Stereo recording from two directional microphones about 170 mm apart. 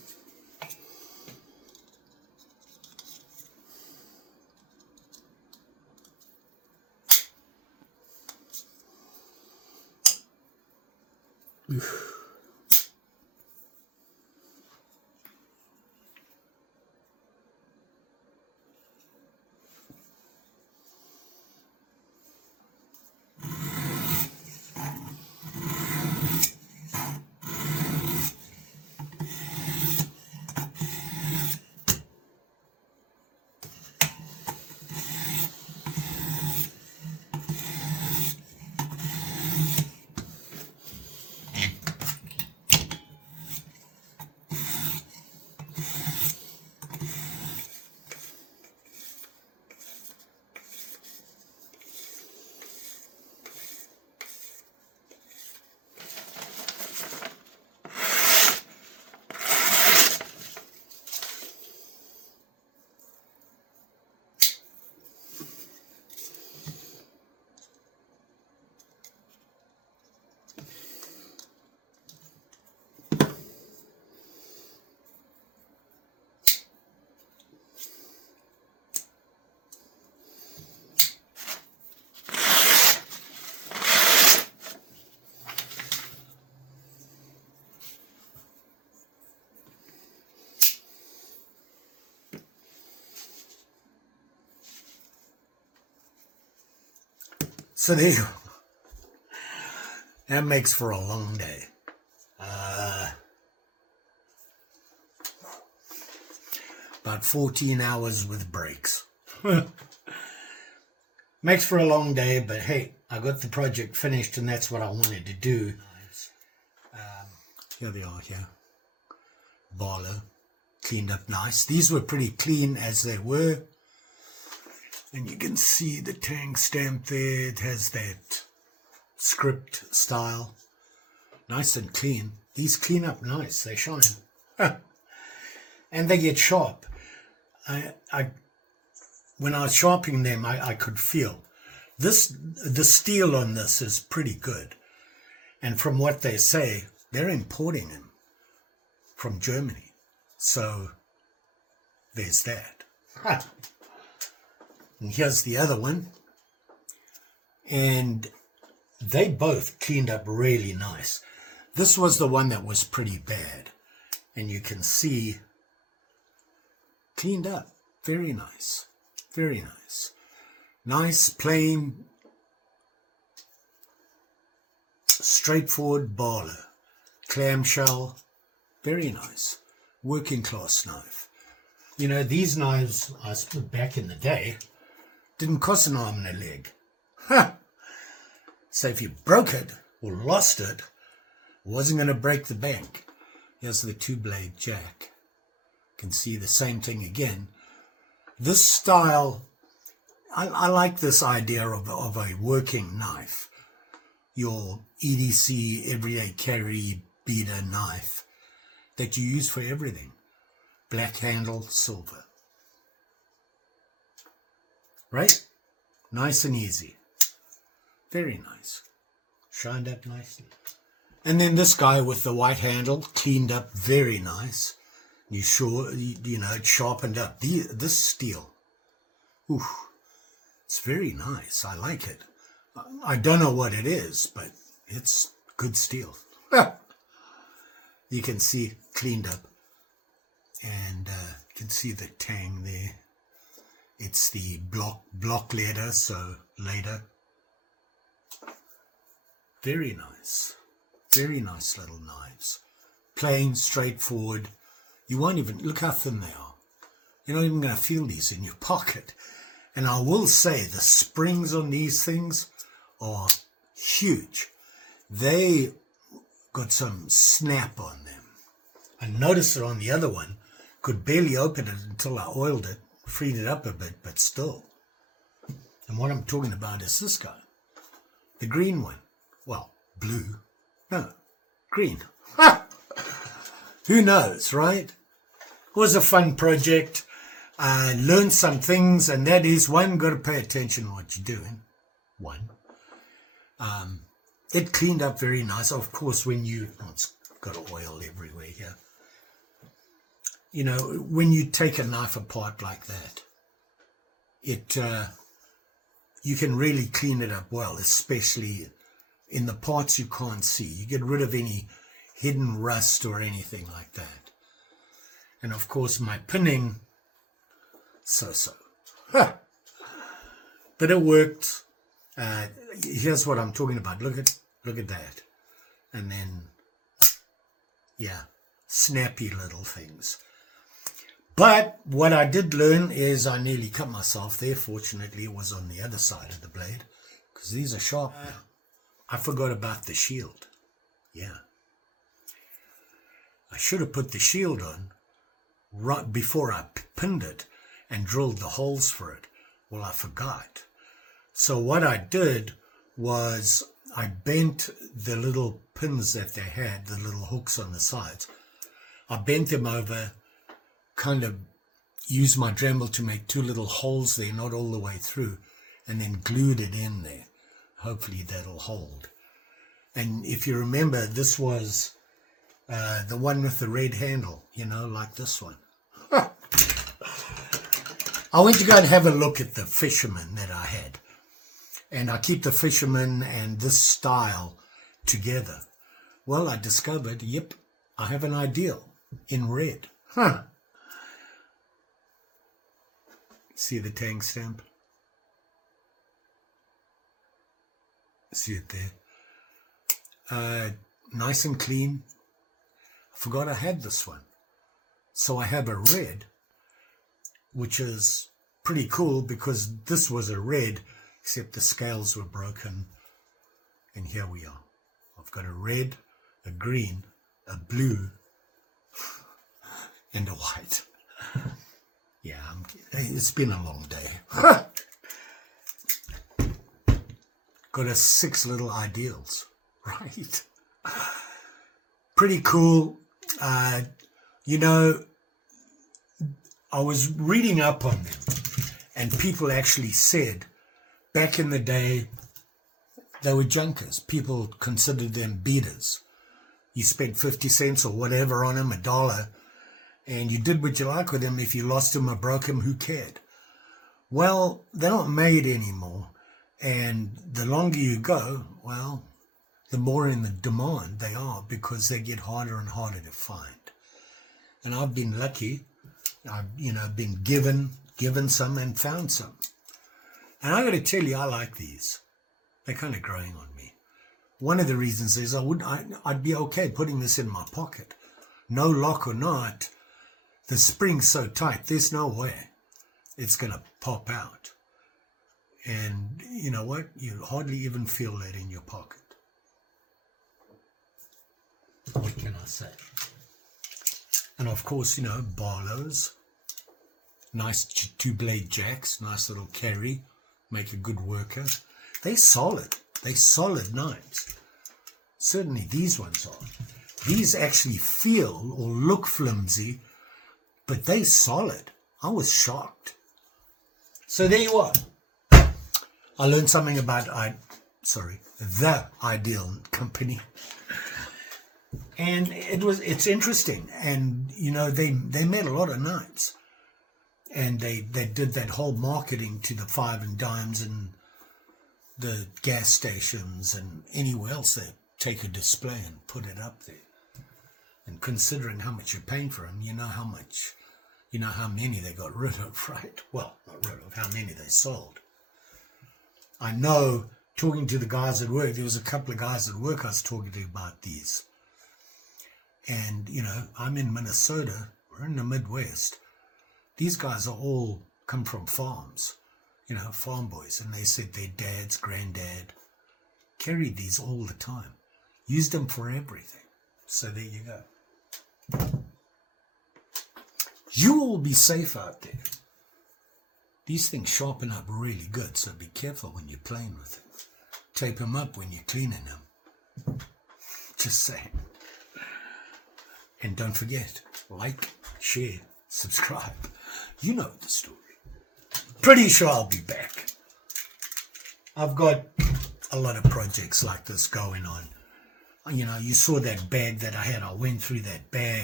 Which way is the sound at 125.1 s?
10° left (ahead or behind).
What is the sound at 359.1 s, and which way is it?
Speech, 10° left (ahead or behind).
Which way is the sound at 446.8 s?
15° left (ahead or behind).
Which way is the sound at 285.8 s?
10° left (ahead or behind).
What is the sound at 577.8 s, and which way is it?
Speech, 20° left (ahead or behind).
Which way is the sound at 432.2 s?
20° left (ahead or behind).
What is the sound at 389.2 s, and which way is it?
Speech, 25° left (ahead or behind).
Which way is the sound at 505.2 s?
20° left (ahead or behind).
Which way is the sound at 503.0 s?
25° left (ahead or behind).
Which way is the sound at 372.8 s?
15° left (ahead or behind).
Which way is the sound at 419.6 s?
25° left (ahead or behind).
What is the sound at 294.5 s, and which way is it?
Speech, 20° left (ahead or behind).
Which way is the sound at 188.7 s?
20° left (ahead or behind).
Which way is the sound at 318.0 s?
20° left (ahead or behind).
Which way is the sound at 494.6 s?
15° left (ahead or behind).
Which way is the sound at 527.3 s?
15° left (ahead or behind).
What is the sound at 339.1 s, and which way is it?
A man's voice, 15° left (ahead or behind).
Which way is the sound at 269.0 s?
5° left (ahead or behind).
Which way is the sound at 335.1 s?
20° left (ahead or behind).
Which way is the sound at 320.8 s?
5° left (ahead or behind).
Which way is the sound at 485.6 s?
15° left (ahead or behind).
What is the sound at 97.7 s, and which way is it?
Speech, 20° left (ahead or behind).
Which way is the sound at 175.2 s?
20° left (ahead or behind).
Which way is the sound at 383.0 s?
20° left (ahead or behind).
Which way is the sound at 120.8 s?
25° left (ahead or behind).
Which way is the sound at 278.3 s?
25° left (ahead or behind).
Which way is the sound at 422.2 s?
15° left (ahead or behind).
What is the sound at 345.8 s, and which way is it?
Speech, 15° left (ahead or behind).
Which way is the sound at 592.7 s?
15° left (ahead or behind).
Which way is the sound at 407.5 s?
15° left (ahead or behind).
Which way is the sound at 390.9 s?
20° left (ahead or behind).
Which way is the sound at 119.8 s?
30° left (ahead or behind).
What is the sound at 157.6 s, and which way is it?
Speech, 25° left (ahead or behind).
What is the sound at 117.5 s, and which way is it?
Speech, 25° left (ahead or behind).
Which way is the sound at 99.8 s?
20° left (ahead or behind).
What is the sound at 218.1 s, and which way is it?
Speech, 25° left (ahead or behind).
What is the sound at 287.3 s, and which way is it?
Speech, 15° left (ahead or behind).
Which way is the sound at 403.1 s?
25° left (ahead or behind).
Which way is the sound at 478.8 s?
20° left (ahead or behind).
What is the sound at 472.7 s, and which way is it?
Speech, 15° left (ahead or behind).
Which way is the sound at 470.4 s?
15° left (ahead or behind).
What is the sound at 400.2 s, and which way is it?
Speech, 20° left (ahead or behind).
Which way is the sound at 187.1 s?
20° left (ahead or behind).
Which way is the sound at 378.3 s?
25° left (ahead or behind).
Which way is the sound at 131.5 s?
25° left (ahead or behind).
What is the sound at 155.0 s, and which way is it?
Speech, 10° left (ahead or behind).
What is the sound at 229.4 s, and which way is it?
Speech, 20° left (ahead or behind).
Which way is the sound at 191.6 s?
20° left (ahead or behind).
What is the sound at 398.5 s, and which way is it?
Speech, 15° left (ahead or behind).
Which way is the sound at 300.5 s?
15° left (ahead or behind).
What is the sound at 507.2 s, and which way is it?
Speech, 20° left (ahead or behind).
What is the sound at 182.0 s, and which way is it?
Speech, 5° left (ahead or behind).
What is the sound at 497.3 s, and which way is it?
Speech, 30° left (ahead or behind).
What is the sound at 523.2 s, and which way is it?
Speech, 20° left (ahead or behind).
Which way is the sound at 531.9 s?
25° left (ahead or behind).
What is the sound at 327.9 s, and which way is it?
A man's voice, 25° left (ahead or behind).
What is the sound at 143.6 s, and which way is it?
Speech, 10° left (ahead or behind).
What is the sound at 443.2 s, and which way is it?
Speech, 30° left (ahead or behind).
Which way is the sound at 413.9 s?
20° left (ahead or behind).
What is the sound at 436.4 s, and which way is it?
Speech, 10° left (ahead or behind).